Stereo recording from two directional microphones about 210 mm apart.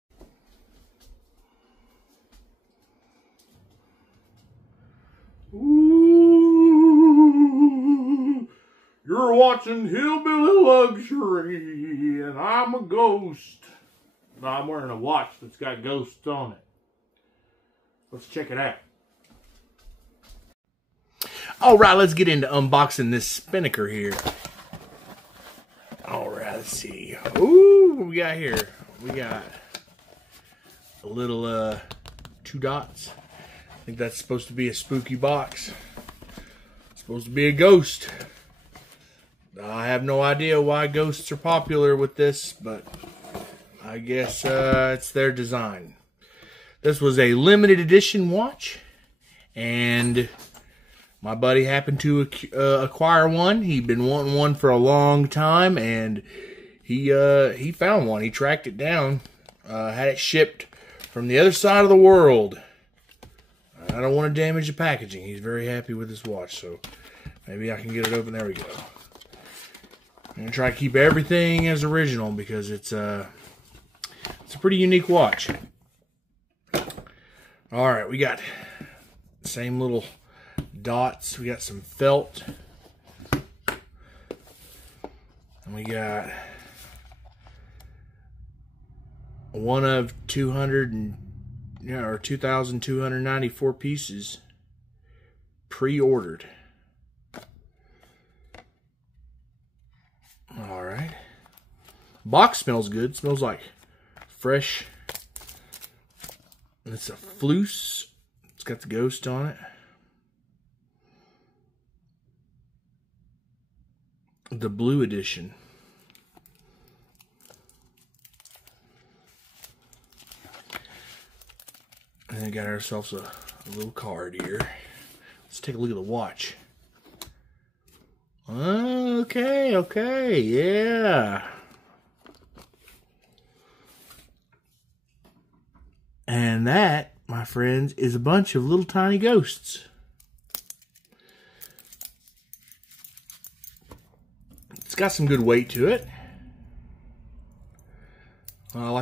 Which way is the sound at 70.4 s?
5° left (ahead or behind).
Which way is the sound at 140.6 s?
Centre (ahead or behind).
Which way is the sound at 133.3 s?
Centre (ahead or behind).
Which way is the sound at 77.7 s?
Centre (ahead or behind).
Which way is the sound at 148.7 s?
5° left (ahead or behind).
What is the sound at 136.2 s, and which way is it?
Speech, 10° left (ahead or behind).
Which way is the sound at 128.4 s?
Centre (ahead or behind).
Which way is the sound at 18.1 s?
10° left (ahead or behind).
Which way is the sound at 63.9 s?
Centre (ahead or behind).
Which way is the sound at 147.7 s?
5° left (ahead or behind).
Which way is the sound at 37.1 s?
5° right (ahead or behind).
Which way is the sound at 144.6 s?
Centre (ahead or behind).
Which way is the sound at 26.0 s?
Centre (ahead or behind).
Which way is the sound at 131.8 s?
20° left (ahead or behind).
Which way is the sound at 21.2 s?
Centre (ahead or behind).